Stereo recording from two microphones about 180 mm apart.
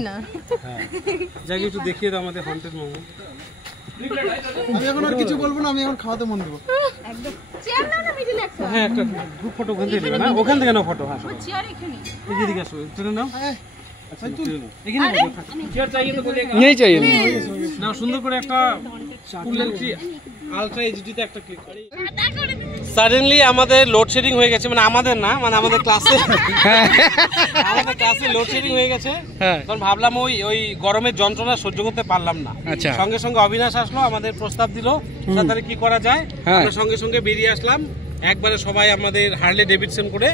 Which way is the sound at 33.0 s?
20° left (ahead or behind).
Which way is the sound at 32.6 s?
Centre (ahead or behind).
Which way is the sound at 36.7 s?
75° left (ahead or behind).